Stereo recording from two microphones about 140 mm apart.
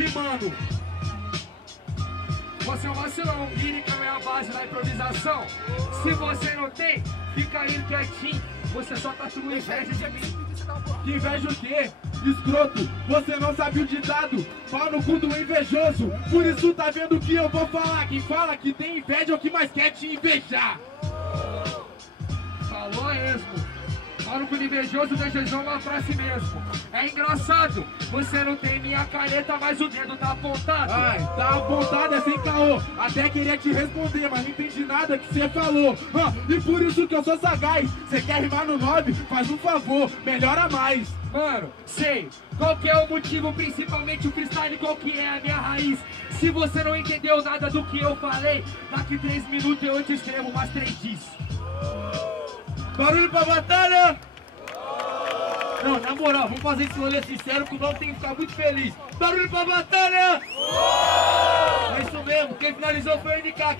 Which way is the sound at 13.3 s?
30° right (ahead or behind).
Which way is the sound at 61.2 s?
10° left (ahead or behind).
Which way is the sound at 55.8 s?
30° right (ahead or behind).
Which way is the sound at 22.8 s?
30° right (ahead or behind).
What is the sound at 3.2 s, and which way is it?
Music, 35° right (ahead or behind).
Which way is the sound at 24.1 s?
25° right (ahead or behind).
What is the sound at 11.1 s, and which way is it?
Music, 30° right (ahead or behind).